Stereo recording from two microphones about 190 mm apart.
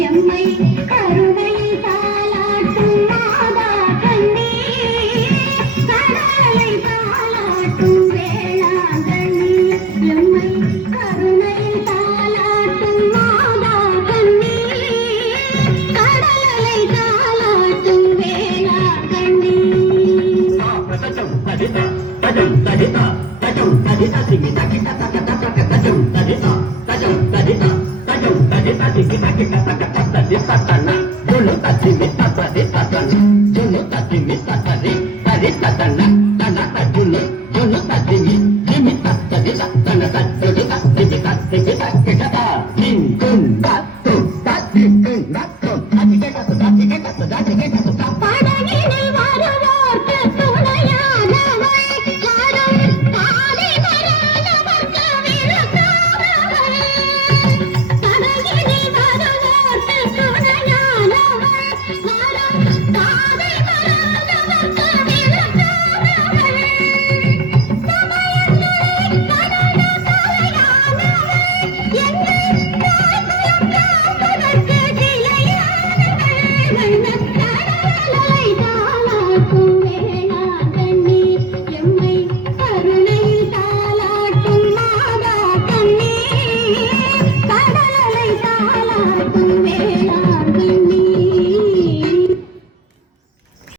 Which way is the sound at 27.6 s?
55° left (ahead or behind).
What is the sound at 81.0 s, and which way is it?
Music, 60° left (ahead or behind).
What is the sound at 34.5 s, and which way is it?
Music, 60° left (ahead or behind).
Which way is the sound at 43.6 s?
60° left (ahead or behind).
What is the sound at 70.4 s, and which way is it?
Music, 60° left (ahead or behind).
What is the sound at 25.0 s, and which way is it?
Music, 45° left (ahead or behind).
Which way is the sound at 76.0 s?
55° left (ahead or behind).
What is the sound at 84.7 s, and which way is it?
Music, 50° left (ahead or behind).